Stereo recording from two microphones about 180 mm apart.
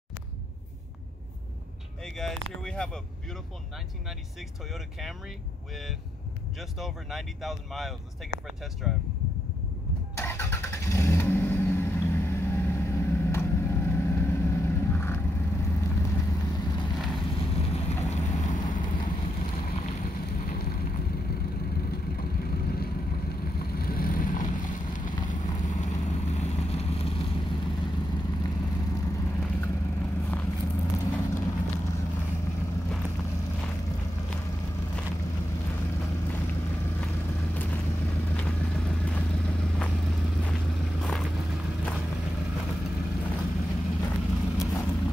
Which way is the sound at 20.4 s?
55° left (ahead or behind).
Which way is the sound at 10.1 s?
15° left (ahead or behind).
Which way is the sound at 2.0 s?
Centre (ahead or behind).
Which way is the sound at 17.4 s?
35° left (ahead or behind).